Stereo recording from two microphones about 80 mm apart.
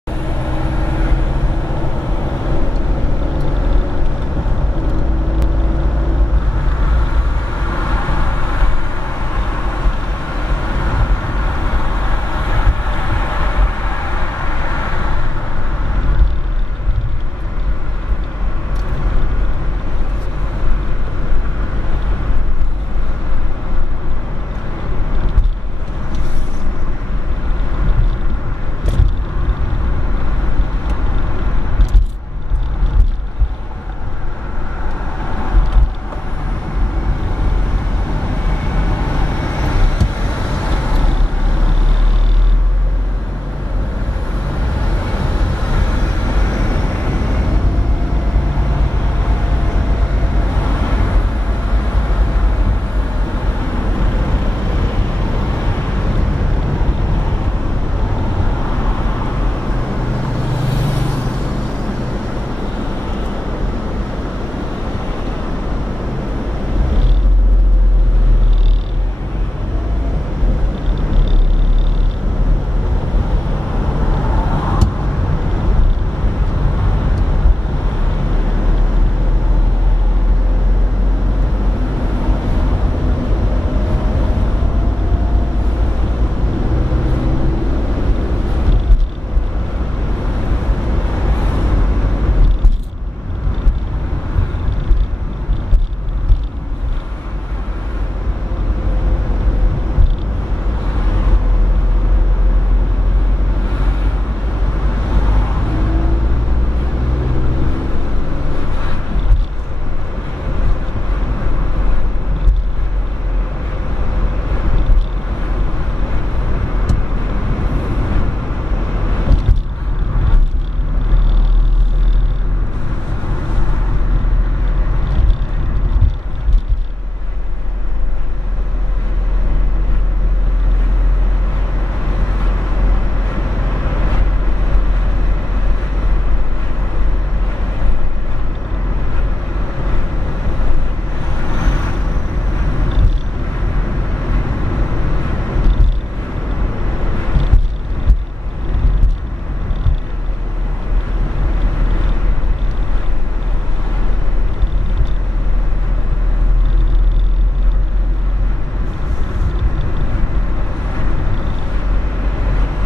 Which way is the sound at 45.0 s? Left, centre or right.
Left.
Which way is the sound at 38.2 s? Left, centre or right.
Centre.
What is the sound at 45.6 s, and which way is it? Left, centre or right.
Vehicle, centre.